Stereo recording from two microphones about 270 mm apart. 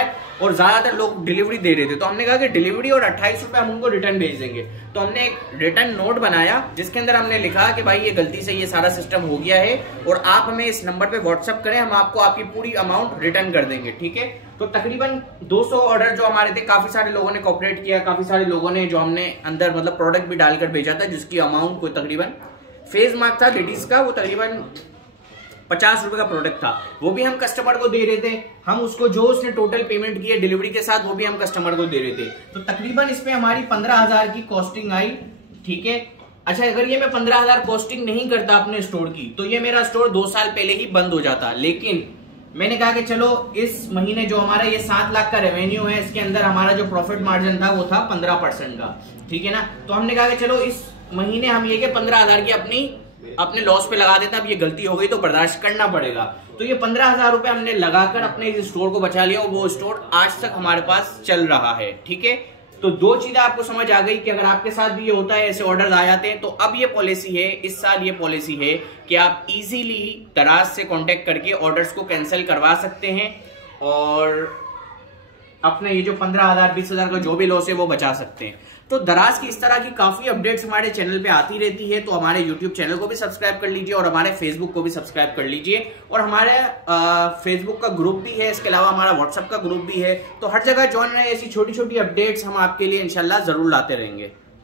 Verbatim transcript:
और ज्यादातर लोग डिलीवरी दे रहे थे, तो हमने कहा कि डिलीवरी और अट्ठाईस रुपए हम उनको रिटर्न भेज देंगे। तो हमने एक रिटर्न नोट बनाया जिसके अंदर हमने लिखा कि भाई ये गलती से ये सारा सिस्टम हो गया है और आप हमें इस नंबर पे व्हाट्सअप करें, हम आपको आपकी पूरी अमाउंट रिटर्न कर देंगे, ठीक है। तो तकरीबन दो सौ ऑर्डर जो हमारे थे, काफी सारे लोगों ने कोऑपरेट किया, काफी सारे लोगों ने जो हमने अंदर मतलब प्रोडक्ट भी डालकर भेजा था, जिसकी अमाउंट को तकरीबन फेस मास्क था लेडीज का, वो तकरीबन पचास रुपए का प्रोडक्ट था, वो भी हम कस्टमर को दे रहे थे। हम उसको जो उसने टोटल पेमेंट की है डिलीवरी के साथ, वो भी हम कस्टमर को दे रहे थे। तो तकरीबन इसमें हमारी पंद्रह हजार की कॉस्टिंग आई, ठीक है। अच्छा, अगर ये मैं पंद्रह हजार कॉस्टिंग नहीं करता अपने स्टोर की, तो ये मेरा स्टोर दो साल पहले ही बंद हो जाता। लेकिन मैंने कहा कि चलो इस महीने जो हमारा ये सात लाख का रेवेन्यू है, इसके अंदर हमारा जो प्रॉफिट मार्जिन था वो था पंद्रह परसेंट का, ठीक है ना। तो हमने कहा कि चलो इस महीने हम ये पंद्रह हजार की अपनी अपने लॉस पे लगा देते हैं, अब ये गलती हो गई तो बर्दाश्त करना पड़ेगा। तो ये पंद्रह हजार रुपए हमने लगाकर अपने इस स्टोर को बचा लिया और वो स्टोर आज तक हमारे पास चल रहा है, ठीक है। तो दो चीजें आपको समझ आ गई कि अगर आपके साथ भी ये होता है, ऐसे ऑर्डर्स आ जाते हैं, तो अब ये पॉलिसी है, इस साल ये पॉलिसी है कि आप इजीली दराज से कांटेक्ट करके ऑर्डर्स को कैंसिल करवा सकते हैं और अपने ये जो पंद्रह हजार बीस हजार का जो भी लॉस है वो बचा सकते हैं। तो दराज की इस तरह की काफी अपडेट्स हमारे चैनल पे आती रहती है, तो हमारे यूट्यूब चैनल को भी सब्सक्राइब कर लीजिए और हमारे फेसबुक को भी सब्सक्राइब कर लीजिए। और हमारे फेसबुक का ग्रुप भी है, इसके अलावा हमारा व्हाट्सएप का ग्रुप भी है, तो हर जगह ज्वाइन रहे, ऐसी छोटी छोटी अपडेट्स हम आपके लिए इंशाल्लाह जरूर लाते रहेंगे।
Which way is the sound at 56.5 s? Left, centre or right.
Centre.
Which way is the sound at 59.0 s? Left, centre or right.
Centre.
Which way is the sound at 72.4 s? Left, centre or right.
Left.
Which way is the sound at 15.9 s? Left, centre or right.
Centre.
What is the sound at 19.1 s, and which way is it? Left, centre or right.
Speech, centre.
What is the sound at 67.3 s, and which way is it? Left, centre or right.
Speech, left.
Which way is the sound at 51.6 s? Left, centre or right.
Centre.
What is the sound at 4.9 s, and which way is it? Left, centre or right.
Speech, centre.